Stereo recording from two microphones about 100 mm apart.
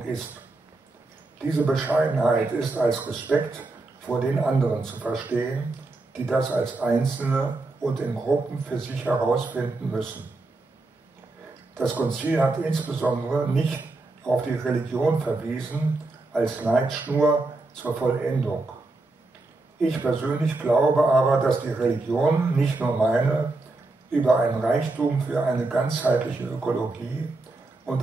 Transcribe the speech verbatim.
ist. Diese Bescheidenheit ist als Respekt vor den anderen zu verstehen, die das als Einzelne und in Gruppen für sich herausfinden müssen. Das Konzil hat insbesondere nicht auf die Religion verwiesen als Leitschnur zur Vollendung. Ich persönlich glaube aber, dass die Religion, nicht nur meine, über ein Reichtum für eine ganzheitliche Ökologie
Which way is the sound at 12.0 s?
15° right (ahead or behind).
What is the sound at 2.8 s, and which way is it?
A man's voice, 5° right (ahead or behind).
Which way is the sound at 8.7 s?
15° right (ahead or behind).